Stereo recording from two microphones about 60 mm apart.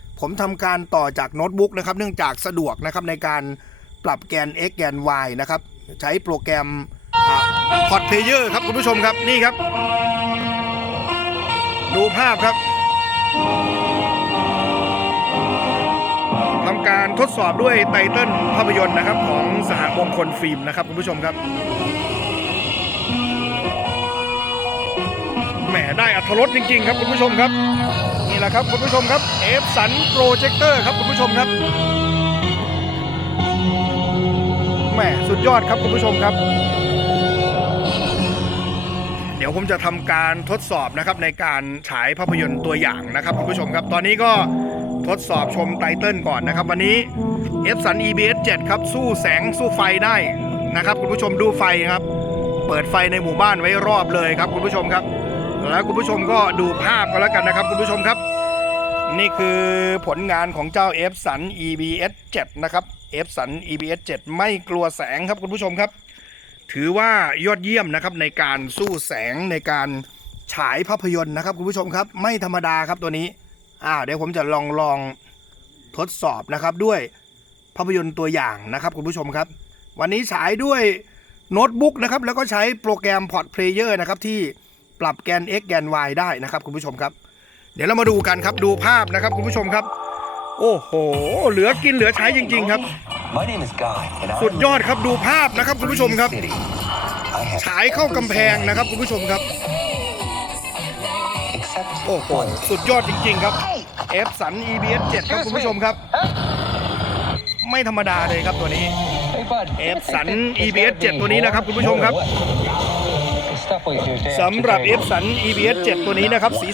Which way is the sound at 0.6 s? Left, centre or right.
Left.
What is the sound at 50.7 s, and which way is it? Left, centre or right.
Speech, centre.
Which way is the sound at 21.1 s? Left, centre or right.
Right.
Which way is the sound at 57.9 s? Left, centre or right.
Right.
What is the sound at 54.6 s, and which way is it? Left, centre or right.
Speech, right.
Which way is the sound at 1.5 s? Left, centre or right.
Centre.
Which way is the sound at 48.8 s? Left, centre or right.
Left.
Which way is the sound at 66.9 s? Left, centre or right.
Right.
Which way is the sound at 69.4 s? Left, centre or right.
Centre.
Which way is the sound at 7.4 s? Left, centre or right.
Centre.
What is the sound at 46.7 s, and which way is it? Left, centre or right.
Speech, centre.